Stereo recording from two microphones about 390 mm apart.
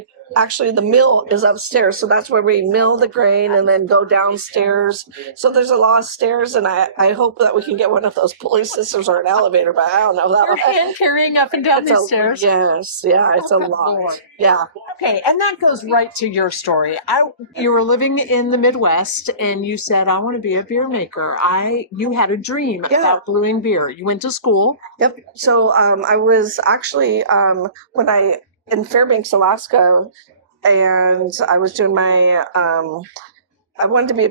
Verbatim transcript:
Actually, the mill is upstairs, so that's where we mill the grain and then go downstairs. So there's a lot of stairs, and I, I hope that we can get one of those pulley systems or an elevator, but I don't know that. You're hand carrying up and down these stairs? Yes, yeah, it's oh, a lot. Lord. Yeah. Okay, and that goes right to your story. I, you were living in the Midwest, and you said, I want to be a beer maker. I, you had a dream yeah. about brewing beer. You went to school. Yep. So um, I was actually, um, when I, in Fairbanks, Alaska, and I was doing my, um, I wanted to be a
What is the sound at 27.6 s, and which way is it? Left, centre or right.
A woman's voice, right.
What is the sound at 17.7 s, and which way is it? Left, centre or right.
Speech, left.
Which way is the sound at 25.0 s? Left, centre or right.
Right.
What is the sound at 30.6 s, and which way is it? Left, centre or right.
Speech, right.